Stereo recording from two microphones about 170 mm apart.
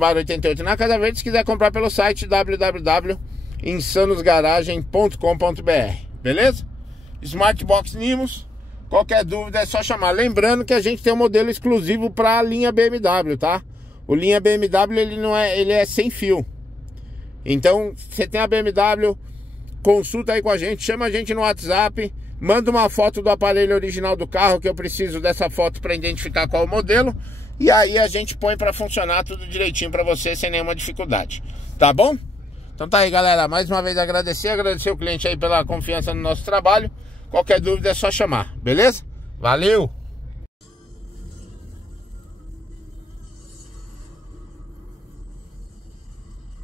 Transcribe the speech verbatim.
oitenta e oito na Casa Verde. Se quiser comprar pelo site w w w ponto insanos garagem ponto com ponto b r, beleza? Smartbox Nimos, qualquer dúvida é só chamar. Lembrando que a gente tem um modelo exclusivo para a linha B M W, tá? O linha B M W ele não é, ele é sem fio. Então, você tem a B M W, consulta aí com a gente, chama a gente no WhatsApp, manda uma foto do aparelho original do carro, que eu preciso dessa foto para identificar qual é o modelo, e aí a gente põe para funcionar tudo direitinho para você, sem nenhuma dificuldade, tá bom? Então tá aí, galera, mais uma vez agradecer, agradecer o cliente aí pela confiança no nosso trabalho. Qualquer dúvida é só chamar, beleza? Valeu!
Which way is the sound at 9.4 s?
15° left (ahead or behind).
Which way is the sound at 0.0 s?
5° right (ahead or behind).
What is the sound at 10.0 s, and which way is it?
Speech, 5° left (ahead or behind).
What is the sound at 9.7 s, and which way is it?
Speech, 30° left (ahead or behind).